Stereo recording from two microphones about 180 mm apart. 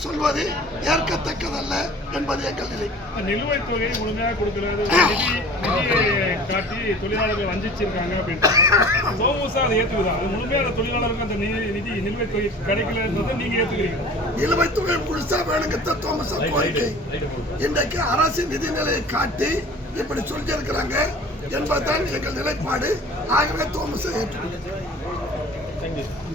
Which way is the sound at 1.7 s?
5° right (ahead or behind).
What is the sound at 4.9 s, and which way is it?
Speech, 10° right (ahead or behind).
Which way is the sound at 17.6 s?
10° right (ahead or behind).